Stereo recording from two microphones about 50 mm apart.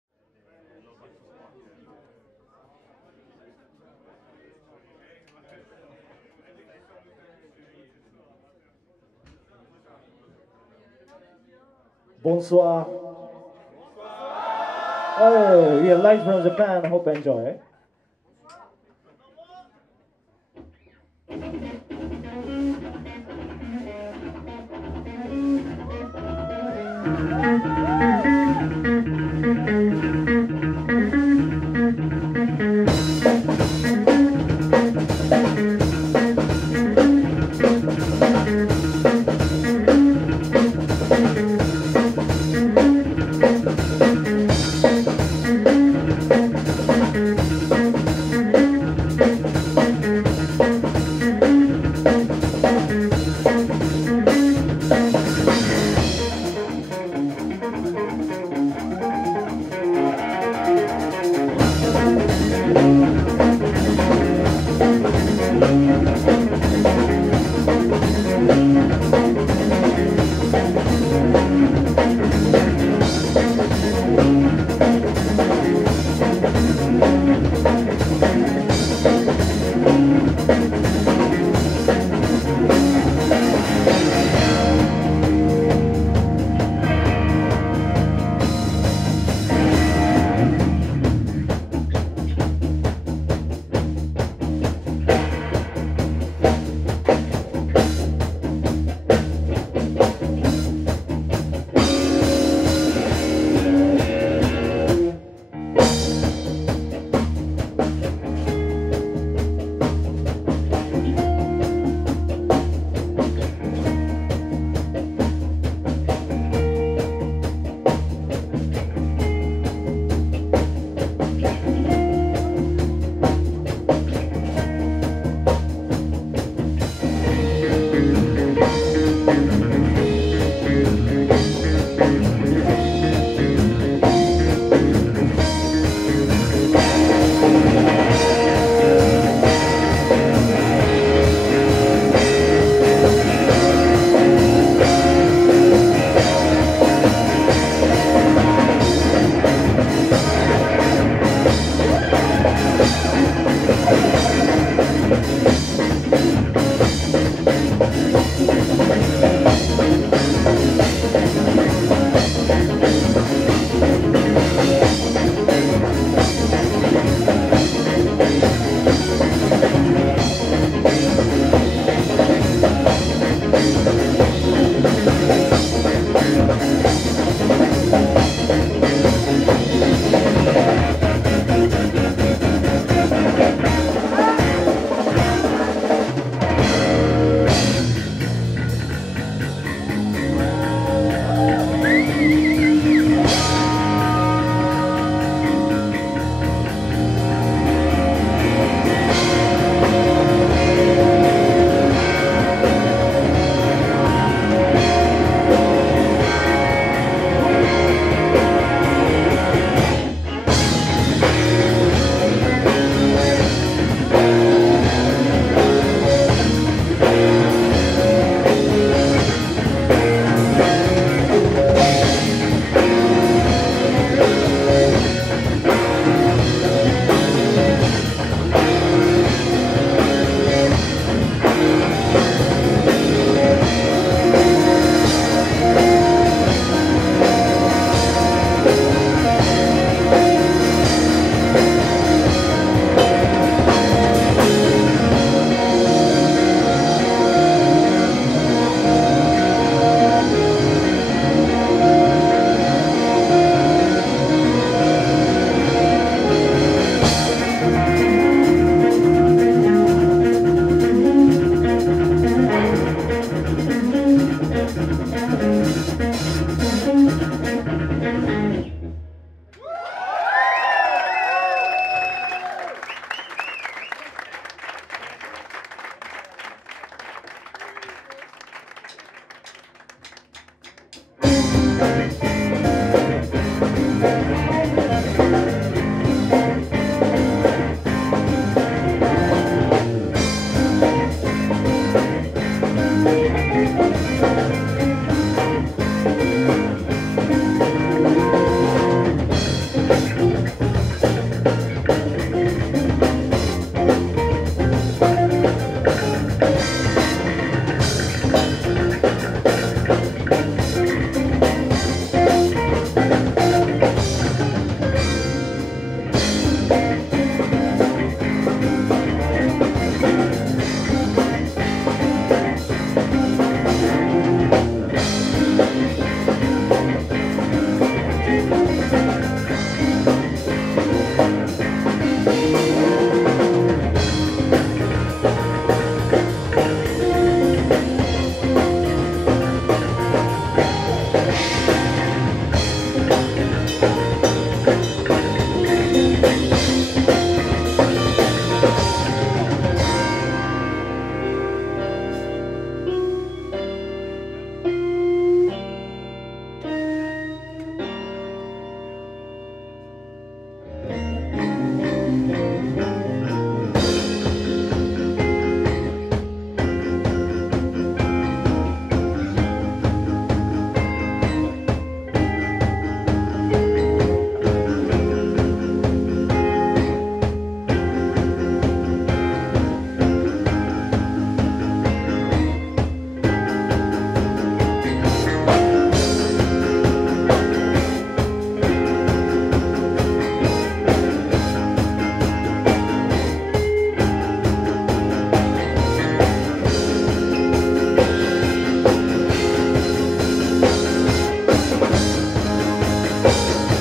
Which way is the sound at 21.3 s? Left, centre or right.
Centre.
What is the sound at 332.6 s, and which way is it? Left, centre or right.
Music, centre.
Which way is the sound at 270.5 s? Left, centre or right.
Left.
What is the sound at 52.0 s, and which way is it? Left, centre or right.
Drum kit, centre.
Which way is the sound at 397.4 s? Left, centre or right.
Centre.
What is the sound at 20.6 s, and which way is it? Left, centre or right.
Cupboard open or close, centre.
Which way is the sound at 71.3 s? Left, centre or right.
Centre.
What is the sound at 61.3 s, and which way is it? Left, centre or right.
Music, centre.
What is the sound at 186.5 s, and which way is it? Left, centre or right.
Music, centre.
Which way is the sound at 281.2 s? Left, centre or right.
Centre.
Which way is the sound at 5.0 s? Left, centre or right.
Centre.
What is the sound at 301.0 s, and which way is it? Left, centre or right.
Music, centre.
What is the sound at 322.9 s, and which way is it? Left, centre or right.
Music, centre.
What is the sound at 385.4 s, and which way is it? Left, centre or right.
Music, centre.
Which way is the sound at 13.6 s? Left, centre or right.
Centre.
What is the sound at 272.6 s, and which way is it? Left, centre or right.
Applause, centre.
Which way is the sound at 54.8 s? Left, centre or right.
Centre.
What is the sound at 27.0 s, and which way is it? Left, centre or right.
Music, centre.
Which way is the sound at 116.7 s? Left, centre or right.
Centre.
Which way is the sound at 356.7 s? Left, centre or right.
Right.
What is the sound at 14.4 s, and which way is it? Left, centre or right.
A man's voice, centre.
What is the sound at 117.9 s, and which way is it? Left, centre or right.
Music, centre.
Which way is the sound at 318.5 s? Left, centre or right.
Centre.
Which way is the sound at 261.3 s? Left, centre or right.
Centre.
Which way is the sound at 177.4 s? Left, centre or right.
Centre.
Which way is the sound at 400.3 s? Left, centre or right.
Centre.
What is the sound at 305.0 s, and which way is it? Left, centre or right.
Music, centre.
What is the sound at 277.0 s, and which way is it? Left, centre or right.
Applause, centre.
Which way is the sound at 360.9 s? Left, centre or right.
Right.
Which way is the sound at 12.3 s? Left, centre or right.
Centre.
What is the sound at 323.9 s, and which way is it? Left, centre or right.
Music, centre.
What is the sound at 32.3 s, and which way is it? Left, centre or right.
Music, right.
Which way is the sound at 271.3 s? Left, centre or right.
Centre.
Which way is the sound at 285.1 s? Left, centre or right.
Centre.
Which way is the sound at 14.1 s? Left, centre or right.
Centre.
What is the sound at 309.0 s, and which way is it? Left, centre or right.
Music, centre.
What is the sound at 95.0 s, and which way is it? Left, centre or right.
Music, centre.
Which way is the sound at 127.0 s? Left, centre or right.
Centre.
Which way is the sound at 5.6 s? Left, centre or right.
Centre.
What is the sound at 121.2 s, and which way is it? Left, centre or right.
Music, centre.